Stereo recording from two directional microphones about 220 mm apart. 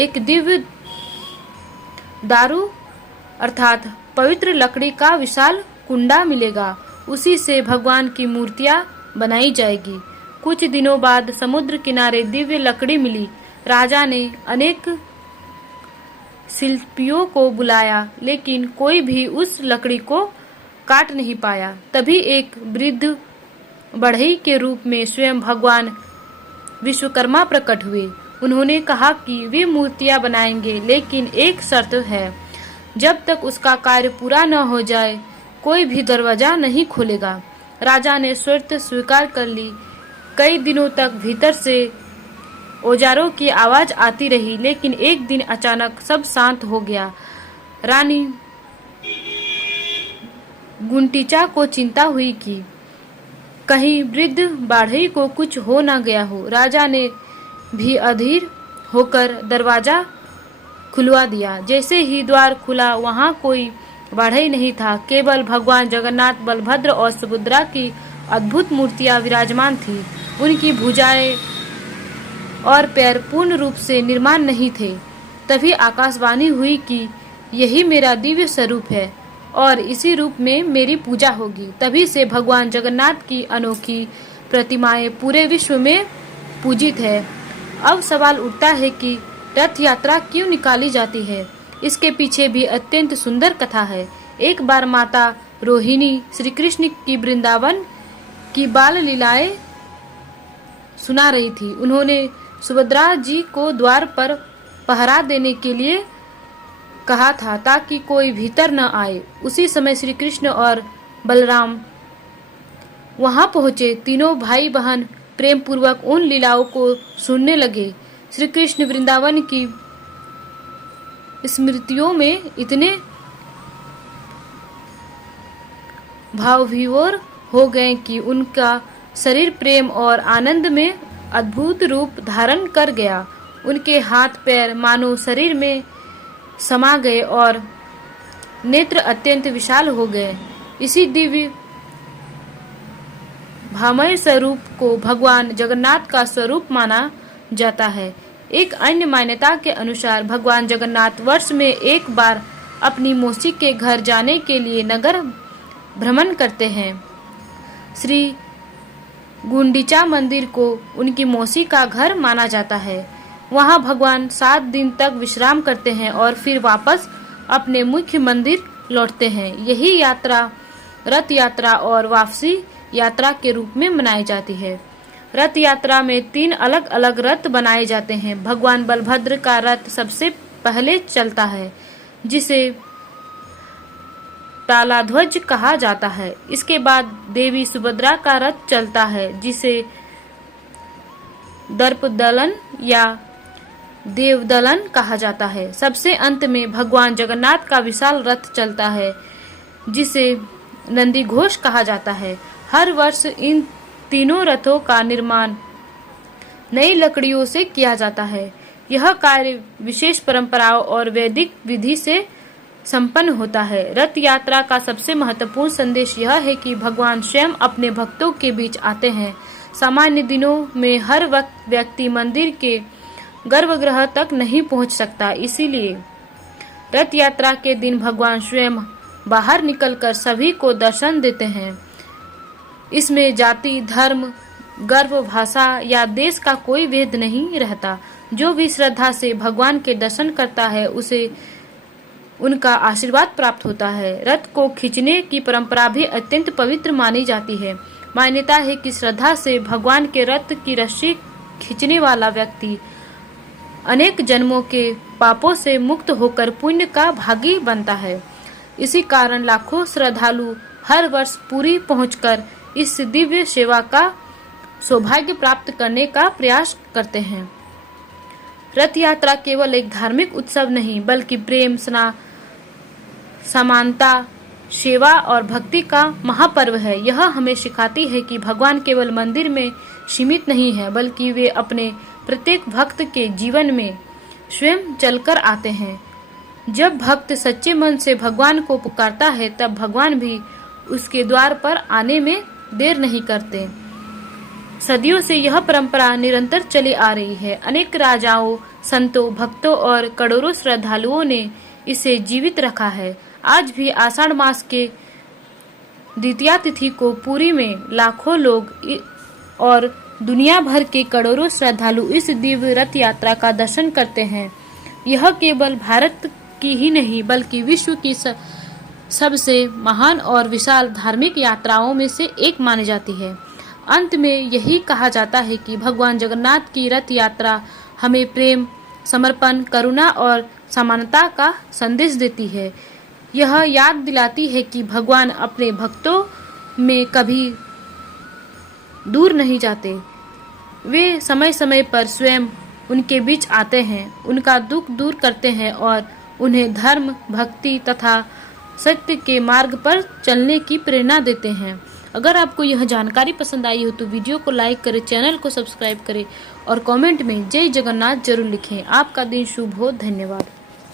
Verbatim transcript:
एक दिव्य दारू अर्थात पवित्र लकड़ी का विशाल कुंडा मिलेगा। उसी से भगवान की मूर्तियां बनाई जाएगी। कुछ दिनों बाद समुद्र किनारे दिव्य लकड़ी मिली। राजा ने अनेक शिल्पियों को बुलाया, लेकिन कोई भी उस लकड़ी को काट नहीं पाया। तभी एक वृद्ध बढ़ई के रूप में स्वयं भगवान विश्वकर्मा प्रकट हुए। उन्होंने कहा कि वे मूर्तियां बनाएंगे, लेकिन एक शर्त है, जब तक उसका कार्य पूरा न हो जाए कोई भी दरवाजा नहीं खोलेगा। राजा ने शर्त स्वीकार कर ली। कई दिनों तक भीतर से औजारों की आवाज आती रही, लेकिन एक दिन अचानक सब शांत हो गया। रानी गुंटीचा को चिंता हुई कि कहीं वृद्ध बाढ़ई को कुछ हो न गया हो। राजा ने भी अधीर होकर दरवाजा खुलवा दिया। जैसे ही द्वार खुला, वहां कोई बाढ़ई नहीं था, केवल भगवान जगन्नाथ, बलभद्र और सुभद्रा की अद्भुत मूर्तियां विराजमान थी। उनकी भुजाएं और पैर पूर्ण रूप से निर्माण नहीं थे। तभी आकाशवाणी हुई कि यही मेरा दिव्य स्वरूप है और इसी रूप में मेरी पूजा होगी। तभी से भगवान जगन्नाथ की अनोखी प्रतिमाएं पूरे विश्व में पूजित है। अब सवाल उठता है कि रथ यात्रा क्यों निकाली जाती है? इसके पीछे भी अत्यंत सुंदर कथा है। एक बार माता रोहिणी श्री कृष्ण की वृंदावन की बाल लीलाएं सुना रही थी। उन्होंने सुभद्रा जी को द्वार पर पहरा देने के लिए कहा था, ताकि कोई भीतर न आए। उसी समय श्री कृष्ण और बलराम वहां पहुंचे। तीनों भाई बहन प्रेम पूर्वक उन लीलाओं को सुनने लगे। श्री कृष्ण वृंदावन की स्मृतियों में इतने भावविभोर हो गए कि उनका शरीर प्रेम और आनंद में अद्भुत रूप धारण कर गया। उनके हाथ पैर मानो शरीर में समा गए और नेत्र अत्यंत विशाल हो गए। इसी दिव्य भामय स्वरूप को भगवान जगन्नाथ का स्वरूप माना जाता है। एक अन्य मान्यता के अनुसार भगवान जगन्नाथ वर्ष में एक बार अपनी मौसी के घर जाने के लिए नगर भ्रमण करते हैं। श्री गुंडीचा मंदिर को उनकी मौसी का घर माना जाता है। वहां भगवान सात दिन तक विश्राम करते हैं और फिर वापस अपने मुख्य मंदिर लौटते हैं। यही यात्रा रथ यात्रा और वापसी यात्रा के रूप में मनाई जाती है। रथ यात्रा में तीन अलग अलग रथ बनाए जाते हैं। भगवान बलभद्र का रथ सबसे पहले चलता है, जिसे तालाध्वज कहा जाता है। इसके बाद देवी सुभद्रा का रथ चलता है, जिसे दर्पदलन या देवदलन कहा जाता है। सबसे अंत में भगवान जगन्नाथ का विशाल रथ चलता है जिसे नंदी घोष कहा जाता है। हर वर्ष इन तीनों रथों का निर्माण नई लकड़ियों से किया जाता है। यह कार्य विशेष परंपराओं और वैदिक विधि से संपन्न होता है। रथ यात्रा का सबसे महत्वपूर्ण संदेश यह है कि भगवान स्वयं अपने भक्तों के बीच आते हैं। सामान्य दिनों में हर वक्त व्यक्ति मंदिर के गर्भगृह तक नहीं पहुंच सकता, इसीलिए रथ यात्रा के दिन भगवान स्वयं बाहर निकलकर सभी को दर्शन देते हैं। इसमें जाति, धर्म, गर्भ, भाषा या देश का कोई भेद नहीं रहता। जो भी श्रद्धा से भगवान के दर्शन करता है उसे उनका आशीर्वाद प्राप्त होता है। रथ को खींचने की परंपरा भी अत्यंत पवित्र मानी जाती है। मान्यता है कि श्रद्धा से भगवान के रथ की रस्सी खींचने वाला व्यक्ति अनेक जन्मों के पापों से मुक्त होकर पुण्य का भागी बनता है। इसी कारण लाखों श्रद्धालु हर वर्ष पुरी पहुंचकर इस दिव्य सेवा का सौभाग्य प्राप्त करने का प्रयास करते हैं। रथ यात्रा केवल एक धार्मिक उत्सव नहीं बल्कि प्रेम, स्ना समानता, सेवा और भक्ति का महापर्व है। यह हमें सिखाती है कि भगवान केवल मंदिर में सीमित नहीं है बल्कि वे अपने प्रत्येक भक्त के जीवन में स्वयं चलकर आते हैं। जब भक्त सच्चे मन से भगवान को पुकारता है तब भगवान भी उसके द्वार पर आने में देर नहीं करते। सदियों से यह परंपरा निरंतर चली आ रही है। अनेक राजाओं, संतों, भक्तों और करोड़ों श्रद्धालुओं ने इसे जीवित रखा है। आज भी आषाढ़ मास के द्वितीया तिथि को पुरी में लाखों लोग और दुनिया भर के करोड़ों श्रद्धालु इस दिव्य रथ यात्रा का दर्शन करते हैं। यह केवल भारत की ही नहीं बल्कि विश्व की सबसे महान और विशाल धार्मिक यात्राओं में से एक मानी जाती है। अंत में यही कहा जाता है कि भगवान जगन्नाथ की रथ यात्रा हमें प्रेम, समर्पण, करुणा और समानता का संदेश देती है। यह याद दिलाती है कि भगवान अपने भक्तों में कभी दूर नहीं जाते। वे समय समय पर स्वयं उनके बीच आते हैं, उनका दुख दूर करते हैं और उन्हें धर्म, भक्ति तथा सत्य के मार्ग पर चलने की प्रेरणा देते हैं। अगर आपको यह जानकारी पसंद आई हो तो वीडियो को लाइक करें, चैनल को सब्सक्राइब करें और कमेंट में जय जगन्नाथ जरूर लिखें। आपका दिन शुभ हो। धन्यवाद।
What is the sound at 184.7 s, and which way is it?
A woman's voice, 10° right (ahead or behind).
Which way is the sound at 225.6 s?
10° right (ahead or behind).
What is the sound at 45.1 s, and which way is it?
A woman's voice, 10° right (ahead or behind).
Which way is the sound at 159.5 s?
15° right (ahead or behind).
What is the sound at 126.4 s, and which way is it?
A woman's voice, 15° right (ahead or behind).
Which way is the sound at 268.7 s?
10° right (ahead or behind).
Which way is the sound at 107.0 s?
15° right (ahead or behind).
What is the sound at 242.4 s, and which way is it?
A woman's voice, 10° right (ahead or behind).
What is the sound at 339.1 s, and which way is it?
A woman's voice, 10° right (ahead or behind).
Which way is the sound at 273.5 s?
10° right (ahead or behind).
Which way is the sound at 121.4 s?
15° right (ahead or behind).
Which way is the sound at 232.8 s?
15° right (ahead or behind).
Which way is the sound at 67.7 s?
10° right (ahead or behind).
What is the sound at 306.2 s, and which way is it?
A woman's voice, 10° right (ahead or behind).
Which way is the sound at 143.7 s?
10° right (ahead or behind).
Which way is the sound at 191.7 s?
10° right (ahead or behind).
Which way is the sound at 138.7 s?
15° right (ahead or behind).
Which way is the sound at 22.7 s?
10° right (ahead or behind).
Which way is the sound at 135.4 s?
10° right (ahead or behind).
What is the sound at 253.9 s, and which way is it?
A woman's voice, 10° right (ahead or behind).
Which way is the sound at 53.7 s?
10° right (ahead or behind).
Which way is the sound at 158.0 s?
15° right (ahead or behind).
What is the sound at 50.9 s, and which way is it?
A woman's voice, 10° right (ahead or behind).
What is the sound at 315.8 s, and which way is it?
A woman's voice, 10° right (ahead or behind).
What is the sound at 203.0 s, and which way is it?
A woman's voice, 15° right (ahead or behind).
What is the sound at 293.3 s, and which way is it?
A woman's voice, 15° right (ahead or behind).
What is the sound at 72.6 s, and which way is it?
A woman's voice, 10° right (ahead or behind).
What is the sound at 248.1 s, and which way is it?
A woman's voice, 10° right (ahead or behind).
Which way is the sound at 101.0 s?
15° right (ahead or behind).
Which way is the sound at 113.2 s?
15° right (ahead or behind).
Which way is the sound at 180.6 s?
15° right (ahead or behind).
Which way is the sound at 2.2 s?
15° right (ahead or behind).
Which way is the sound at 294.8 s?
10° right (ahead or behind).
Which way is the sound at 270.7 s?
10° right (ahead or behind).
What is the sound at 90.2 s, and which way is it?
A woman's voice, 15° right (ahead or behind).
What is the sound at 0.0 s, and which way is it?
A woman's voice, 15° right (ahead or behind).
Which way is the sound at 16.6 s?
10° right (ahead or behind).